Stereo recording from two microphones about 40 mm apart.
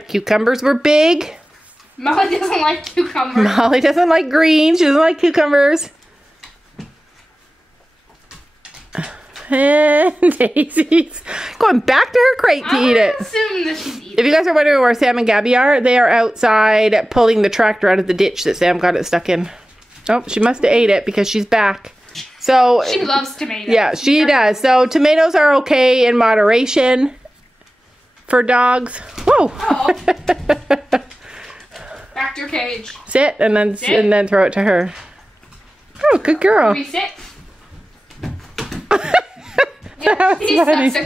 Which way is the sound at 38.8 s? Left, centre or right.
Right.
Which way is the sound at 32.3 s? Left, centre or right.
Centre.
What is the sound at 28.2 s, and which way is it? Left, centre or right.
A woman's voice, right.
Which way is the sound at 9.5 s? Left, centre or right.
Right.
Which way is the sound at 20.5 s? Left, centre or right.
Right.